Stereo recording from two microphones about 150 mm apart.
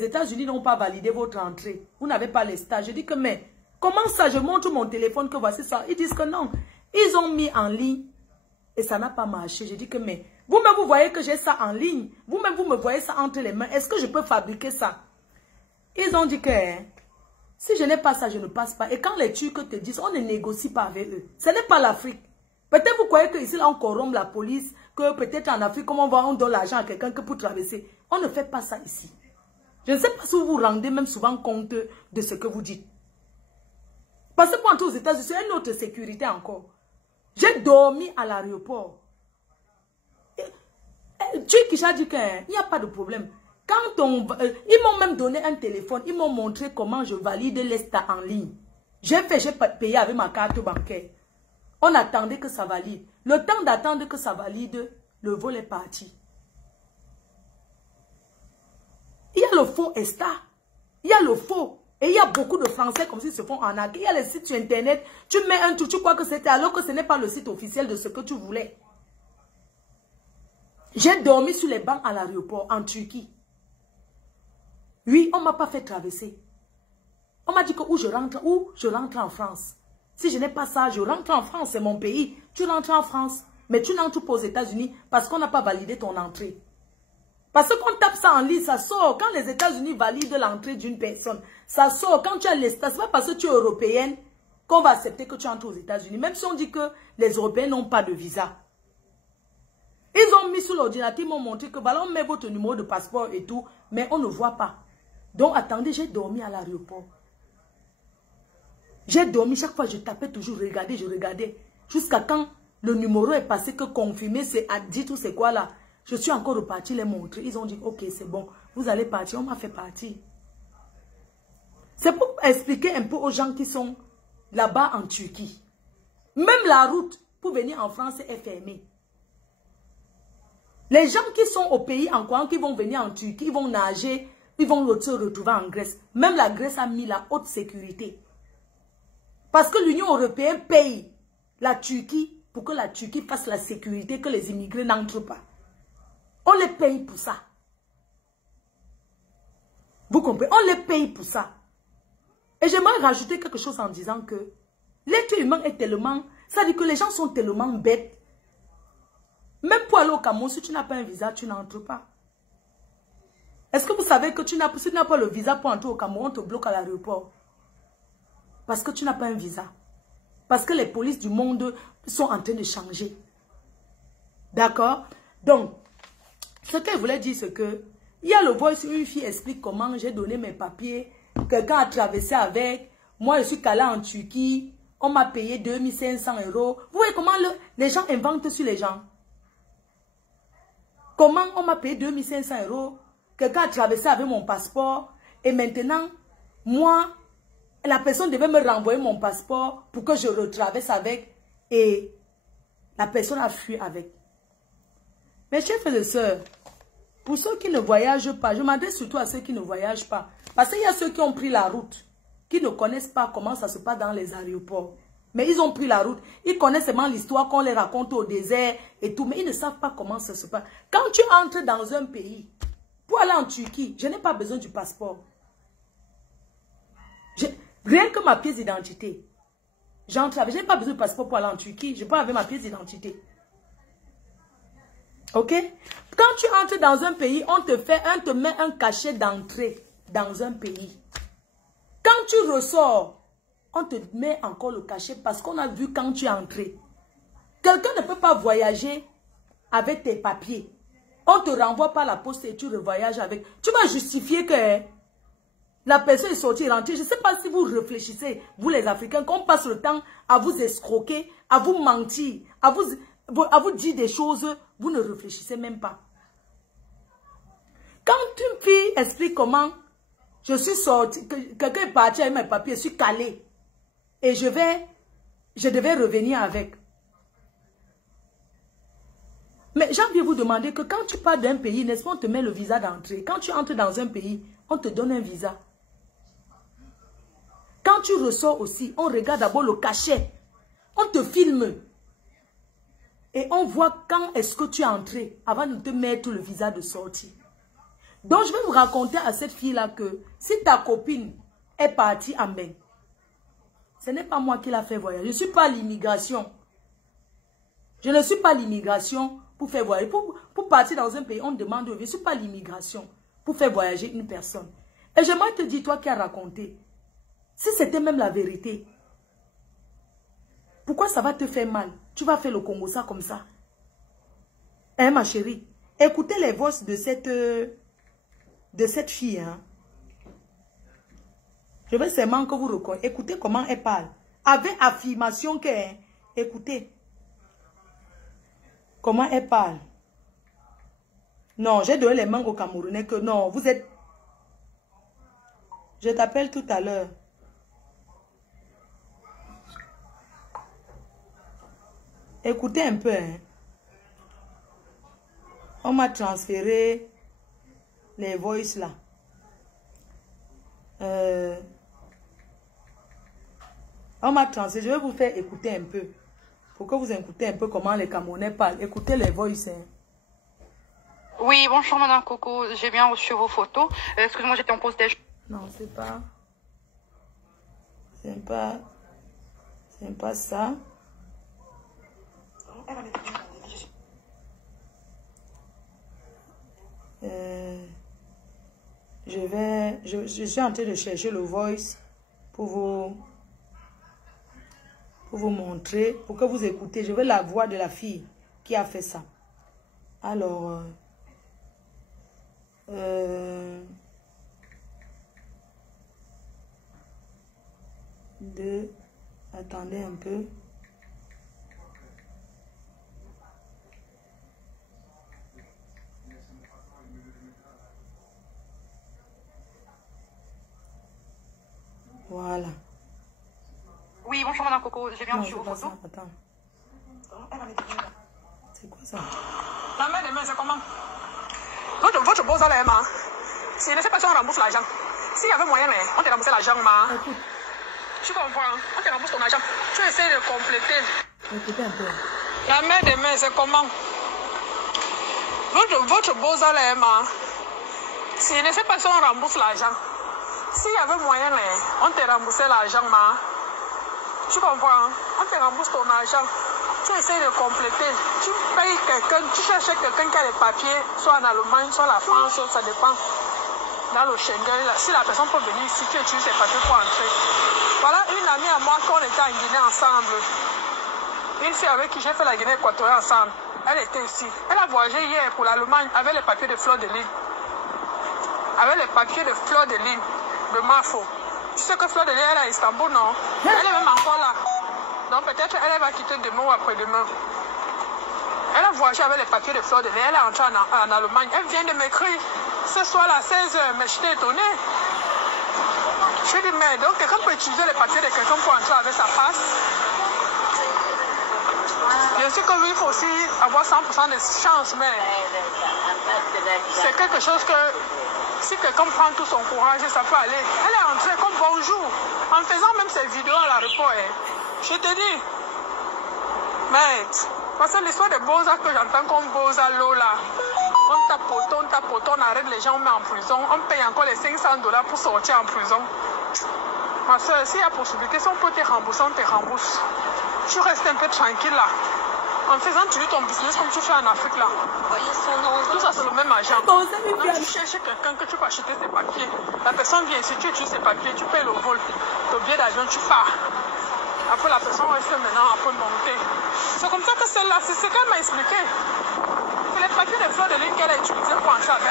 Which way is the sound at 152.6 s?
10° right (ahead or behind).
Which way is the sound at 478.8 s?
40° left (ahead or behind).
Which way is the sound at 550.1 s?
40° left (ahead or behind).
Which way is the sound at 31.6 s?
15° right (ahead or behind).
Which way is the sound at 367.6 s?
15° right (ahead or behind).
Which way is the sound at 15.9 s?
10° right (ahead or behind).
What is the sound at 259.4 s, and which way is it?
A woman's voice, 30° right (ahead or behind).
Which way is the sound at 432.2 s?
25° left (ahead or behind).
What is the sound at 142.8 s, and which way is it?
A woman's voice, 35° right (ahead or behind).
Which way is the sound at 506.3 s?
40° left (ahead or behind).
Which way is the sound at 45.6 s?
15° right (ahead or behind).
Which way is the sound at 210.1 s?
20° right (ahead or behind).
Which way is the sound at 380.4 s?
Centre (ahead or behind).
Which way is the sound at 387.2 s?
15° right (ahead or behind).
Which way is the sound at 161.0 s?
15° right (ahead or behind).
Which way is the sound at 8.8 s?
30° right (ahead or behind).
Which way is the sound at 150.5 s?
35° right (ahead or behind).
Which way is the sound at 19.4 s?
30° right (ahead or behind).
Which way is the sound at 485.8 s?
40° left (ahead or behind).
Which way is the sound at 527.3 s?
40° left (ahead or behind).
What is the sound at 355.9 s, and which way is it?
A woman's voice, 10° right (ahead or behind).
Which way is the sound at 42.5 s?
30° right (ahead or behind).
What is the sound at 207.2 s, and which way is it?
Speech, 10° right (ahead or behind).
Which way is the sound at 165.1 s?
10° right (ahead or behind).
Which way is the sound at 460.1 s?
35° left (ahead or behind).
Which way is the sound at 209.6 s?
30° right (ahead or behind).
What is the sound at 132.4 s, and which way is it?
A woman's voice, 30° right (ahead or behind).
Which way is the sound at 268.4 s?
10° right (ahead or behind).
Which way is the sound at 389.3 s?
5° right (ahead or behind).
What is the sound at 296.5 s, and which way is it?
Speech, 35° right (ahead or behind).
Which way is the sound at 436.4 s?
45° left (ahead or behind).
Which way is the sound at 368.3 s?
25° right (ahead or behind).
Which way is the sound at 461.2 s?
35° left (ahead or behind).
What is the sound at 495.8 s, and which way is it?
A woman's voice, 45° left (ahead or behind).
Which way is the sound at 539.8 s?
40° left (ahead or behind).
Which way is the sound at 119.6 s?
15° right (ahead or behind).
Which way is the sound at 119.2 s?
30° right (ahead or behind).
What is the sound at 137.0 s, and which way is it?
A woman's voice, 15° right (ahead or behind).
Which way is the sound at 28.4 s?
30° right (ahead or behind).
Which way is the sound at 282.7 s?
25° right (ahead or behind).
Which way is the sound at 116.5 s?
30° right (ahead or behind).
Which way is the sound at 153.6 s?
25° right (ahead or behind).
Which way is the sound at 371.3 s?
50° left (ahead or behind).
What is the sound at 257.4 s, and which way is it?
Speech, 10° right (ahead or behind).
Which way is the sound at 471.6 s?
40° left (ahead or behind).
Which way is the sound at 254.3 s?
20° right (ahead or behind).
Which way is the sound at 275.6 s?
10° right (ahead or behind).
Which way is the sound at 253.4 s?
35° right (ahead or behind).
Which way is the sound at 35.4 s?
10° right (ahead or behind).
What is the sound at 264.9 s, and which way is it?
A woman's voice, 35° right (ahead or behind).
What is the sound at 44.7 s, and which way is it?
A woman's voice, 30° right (ahead or behind).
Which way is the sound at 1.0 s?
15° right (ahead or behind).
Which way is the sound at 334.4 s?
15° right (ahead or behind).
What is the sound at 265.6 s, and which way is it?
A woman's voice, 25° right (ahead or behind).